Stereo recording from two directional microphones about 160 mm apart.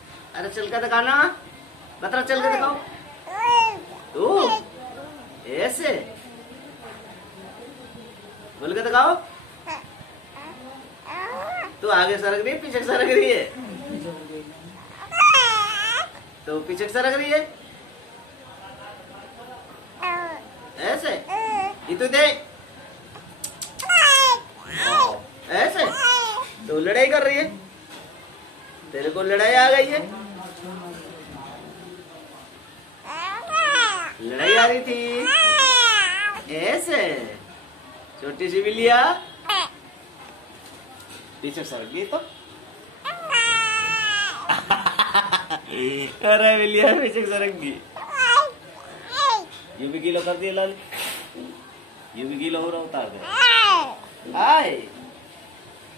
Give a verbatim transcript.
अरे चल के दिखाना, बतरा चल के दिखाओ। तू ऐसे बोल के दिखाओ। तू आगे सरक रही है, पीछे सरक रही है? तो पीछे सरक रही है ऐसे। ये तो दे ऐसे। तो लड़ाई कर रही है, तेरे को लड़ाई आ गई है। लड़ाई आ रही थी ऐसे, छोटी सी बिल्लिया पीछे सरक गई तो अरे बिल्लिया पीछे सरक गई। ये भी गीला कर दिया लाल, ये भी गीला हो रहा, उतार दे। आए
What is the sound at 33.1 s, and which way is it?
Babbling, 10° right (ahead or behind).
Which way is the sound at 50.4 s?
45° right (ahead or behind).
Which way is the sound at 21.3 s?
20° right (ahead or behind).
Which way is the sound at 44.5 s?
40° right (ahead or behind).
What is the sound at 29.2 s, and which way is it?
A woman's voice, 5° left (ahead or behind).